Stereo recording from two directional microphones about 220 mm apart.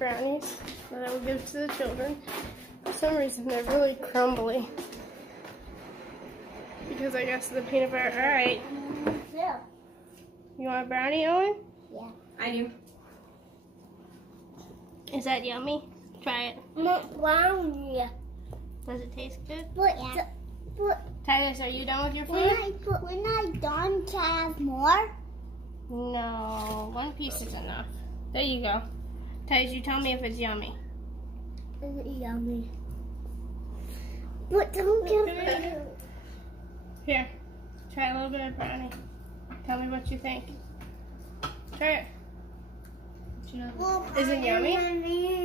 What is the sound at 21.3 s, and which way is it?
Speech, 15° left (ahead or behind).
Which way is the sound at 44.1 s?
35° right (ahead or behind).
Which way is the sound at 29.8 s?
30° left (ahead or behind).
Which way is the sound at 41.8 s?
40° right (ahead or behind).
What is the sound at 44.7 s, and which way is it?
A child's voice, 45° left (ahead or behind).